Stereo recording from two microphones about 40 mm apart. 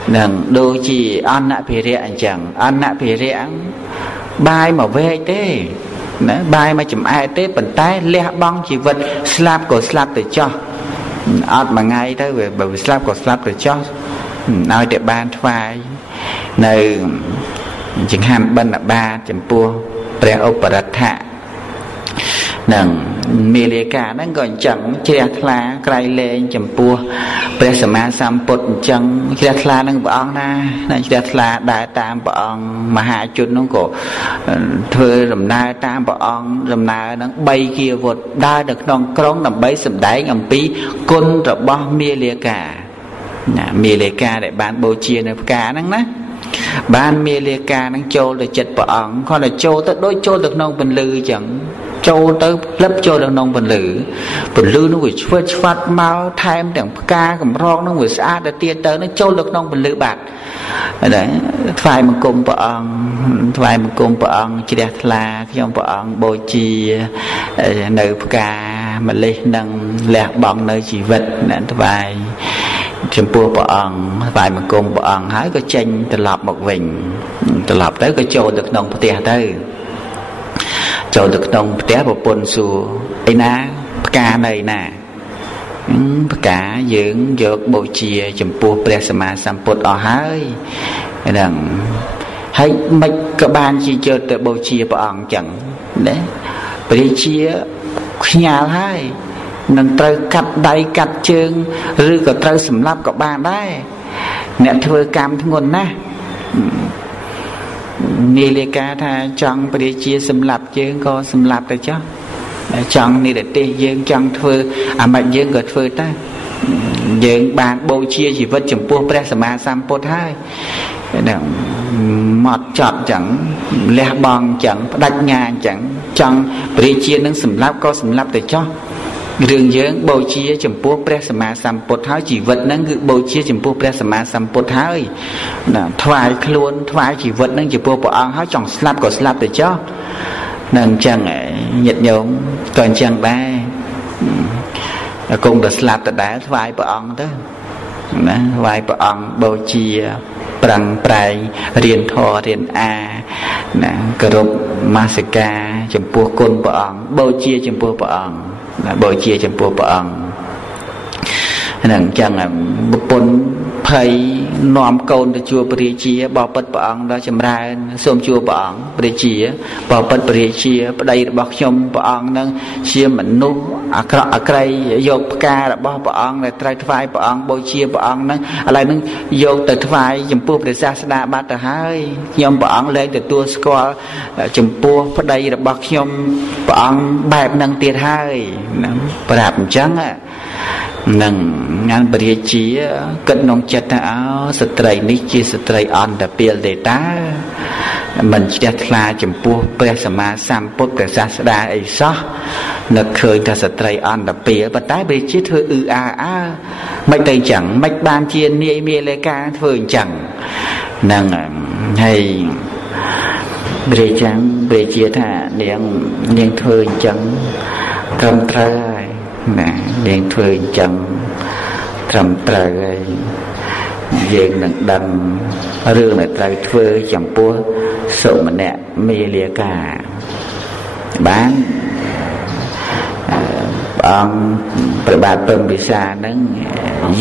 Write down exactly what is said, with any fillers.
nâng đôi chỉ ăn nạ phê rẽ chẳng ăn nạ phê rẽ bài mà về thế bài mà chùm ai thế bẩn tay lẹ bong chỉ vật slap của slap để cho ọt mà ngay tới về bởi slap của slap để cho nói để ban thoại nơi chẳng hạn bên là ba chấm pua pre operatha nâng mì lê cả nó còn chẳng chia thla cây lên chấm pua pre sama samput chẳng chia thla nó bỏng na nó chia thla đại tam bỏng mà hạ chun nó cổ thưa làm na tam bỏng làm na nó bay kia vượt đa được non cống làm bay sầm đáy ngầm pí côn rồi bo mì lê cả mì lê cả để bán bô chia nó cả năng ná ban mê lê ca năng châu là chật bỏ ẩn còn là châu tới đối châu được nông bình lư chẳng châu tới lớp châu được nông bình lư bình lư nó bị phết phát mau thêm đằng ca cầm ron nó bị xa để tia tới nó châu được nông bình lư bạc đấy phải một cùng bỏ ẩn phải một cùng bỏ ẩn chỉ đẹp là trong bỏ ẩn bồi chi nơi ca mà lên nâng lẹt bóng nơi chỉ vật nên phải chấm pua bỏ ẩn vài một cùng bỏ ẩn hái có chênh từ lọp một vịnh từ lọp tới có châu được nông tè tới châu được nông té vào bồn xù ấy ná ca này nè cả dưỡng dược bộ chia chấm pua presma samput ở hái đằng hay mấy các bạn chỉ chơi từ bộ chia bỏ ẩn chẳng đấy bởi chia nhà hai nâng trời cắt đầy cắt chương rư có trời sầm lấp của bạn đấy nè thưa cam thưa nguồn ná nì lê ca tha chọn bởi chia sầm lấp chương có sầm lấp được chứ chọn nì để tê dương chọn thưa à mà dương gật thưa ta dương bạn bầu chia chỉ vật chấm pua presma samput hai mọt chọt chẳng lẹ bong chẳng đạch nhà chẳng chọn bởi chia nâng sầm lấp có sầm lấp được cho đường dưỡng bầu chia chấm pua presma samput hai chỉ vật năng ngự bầu chia chấm pua presma samput hai thoại luôn thoại chỉ vật năng chỉ pua bỏ ăn hai chọn slap có slap để cho nâng chẳng nhiệt nhộn còn chẳng ba cùng được slap tại đá thoại bỏ ăn đó thoại bỏ ăn bầu chia bằng prai riêng thò riêng a cờ rộp masika chấm pua côn bỏ ăn bầu chia chấm pua bỏ ăn bồi chia chấm pua bỏ ẩn nằng chẳng là bồn thấy nóm côn để chùa b리 chia bỏ bật bỏ ẩn đó chấm ra xôm chùa bỏ ẩn b리 chia bỏ bật b리 chia đây bọc nhom bỏ ẩn nằng chia mình nu à cọ à cây dọc ca là bỏ bỏ ẩn này trai phai bỏ ẩn bồi chia bỏ ẩn nằng lại nằng dọc từ phai chấm pua để sa sa ba từ hai nhom bỏ ẩn lên từ tua squall chấm pua đây là bọc nhom bỏ ẩn bẹp nằng tiệt hai bạp trắng á nằng ngàn b리 chia cất nông chật áo sợi ní chia sợi on đã piel để ta mình chỉ là chấm pua presma samput để sa sa ấy sao nó khơi ta sợi on đã piel và tái b리 chia thôi ư a a mạch tay chẳng mạch ban chia nia mia lê ca thường chẳng nằng hay b리 chẳng b리 chia thà niềng niềng thường chẳng trầm trời nè niềng thường chẳng trầm trời dương nặng đầm rương là trời thưa chẳng pua sổ mà nè mê lìa cả bán ông bà bà bơm bị xa nâng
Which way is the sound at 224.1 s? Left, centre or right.
Right.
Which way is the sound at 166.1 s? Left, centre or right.
Centre.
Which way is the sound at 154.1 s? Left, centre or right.
Right.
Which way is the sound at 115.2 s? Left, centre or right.
Right.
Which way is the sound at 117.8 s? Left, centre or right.
Right.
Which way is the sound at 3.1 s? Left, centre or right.
Right.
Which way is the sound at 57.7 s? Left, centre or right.
Right.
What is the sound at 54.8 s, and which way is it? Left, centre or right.
A man's voice, right.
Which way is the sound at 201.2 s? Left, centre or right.
Centre.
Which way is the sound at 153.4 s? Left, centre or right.
Right.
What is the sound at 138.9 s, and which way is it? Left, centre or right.
Music, right.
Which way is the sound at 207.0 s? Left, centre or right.
Centre.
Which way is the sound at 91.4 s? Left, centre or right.
Right.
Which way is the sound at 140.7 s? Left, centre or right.
Right.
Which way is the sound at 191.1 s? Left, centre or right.
Right.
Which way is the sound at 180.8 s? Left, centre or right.
Centre.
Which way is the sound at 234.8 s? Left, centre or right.
Right.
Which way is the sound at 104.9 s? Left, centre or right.
Centre.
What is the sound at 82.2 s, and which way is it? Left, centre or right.
A man's voice, right.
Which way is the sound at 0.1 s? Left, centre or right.
Centre.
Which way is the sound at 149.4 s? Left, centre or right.
Right.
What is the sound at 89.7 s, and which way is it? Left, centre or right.
A man's voice, centre.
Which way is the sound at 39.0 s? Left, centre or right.
Centre.